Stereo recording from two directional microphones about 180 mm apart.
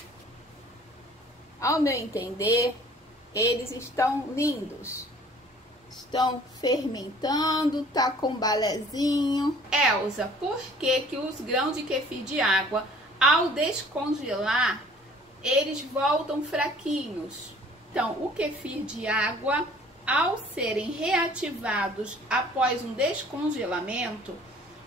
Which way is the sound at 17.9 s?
5° right (ahead or behind).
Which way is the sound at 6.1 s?
20° left (ahead or behind).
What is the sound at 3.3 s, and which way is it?
A woman's voice, 15° left (ahead or behind).